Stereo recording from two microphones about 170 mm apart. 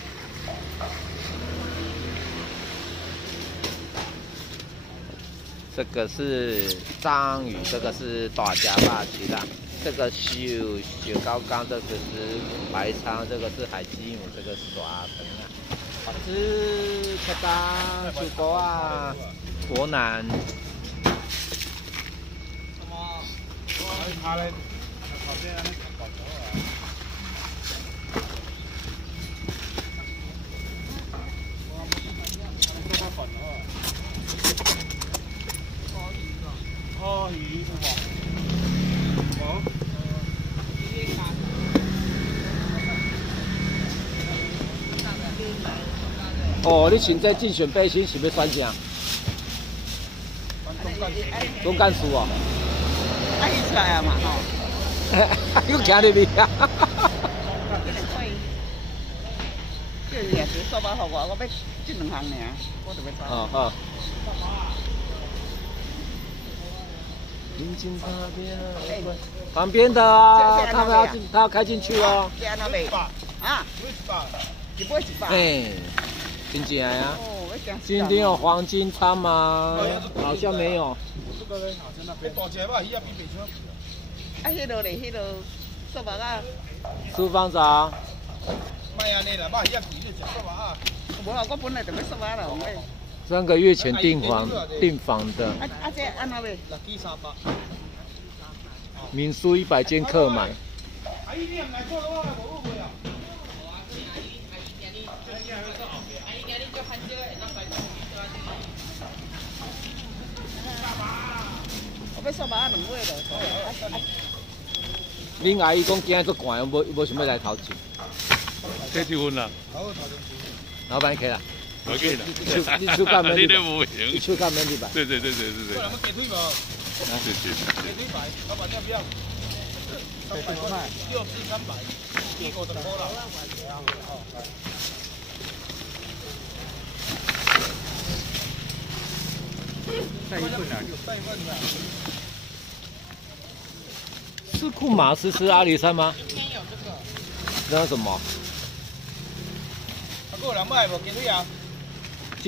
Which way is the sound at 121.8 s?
15° left (ahead or behind).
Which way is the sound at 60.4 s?
5° left (ahead or behind).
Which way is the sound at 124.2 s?
25° left (ahead or behind).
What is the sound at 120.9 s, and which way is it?
Speech, 25° left (ahead or behind).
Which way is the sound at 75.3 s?
30° left (ahead or behind).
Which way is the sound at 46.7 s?
25° left (ahead or behind).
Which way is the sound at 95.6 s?
10° left (ahead or behind).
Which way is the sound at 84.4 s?
5° left (ahead or behind).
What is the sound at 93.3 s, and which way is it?
Speech, 30° left (ahead or behind).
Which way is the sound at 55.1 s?
30° left (ahead or behind).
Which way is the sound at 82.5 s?
30° right (ahead or behind).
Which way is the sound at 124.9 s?
10° left (ahead or behind).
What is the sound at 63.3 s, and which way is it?
Speech, 30° left (ahead or behind).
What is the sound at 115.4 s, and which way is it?
Speech, 25° left (ahead or behind).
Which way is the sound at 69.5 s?
20° left (ahead or behind).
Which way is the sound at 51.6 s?
25° left (ahead or behind).